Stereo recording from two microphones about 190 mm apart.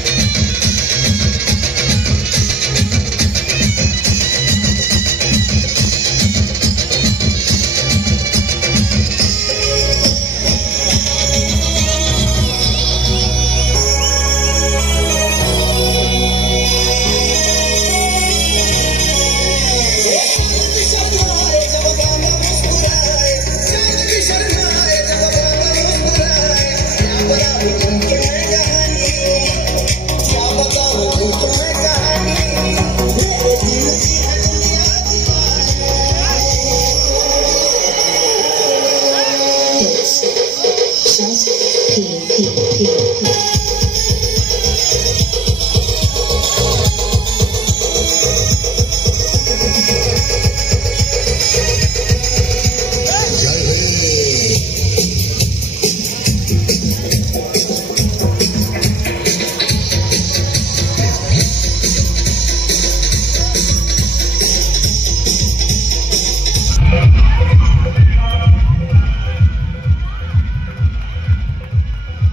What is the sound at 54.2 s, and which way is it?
Music, 30° left (ahead or behind).